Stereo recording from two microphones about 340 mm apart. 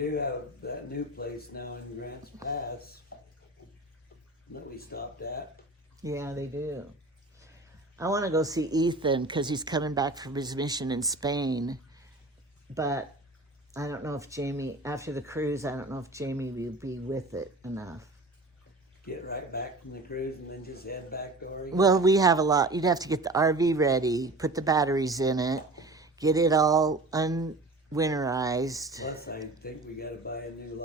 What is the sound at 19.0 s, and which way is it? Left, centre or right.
Speech, left.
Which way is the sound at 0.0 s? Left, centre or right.
Left.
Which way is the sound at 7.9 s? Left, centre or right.
Centre.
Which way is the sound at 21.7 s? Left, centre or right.
Centre.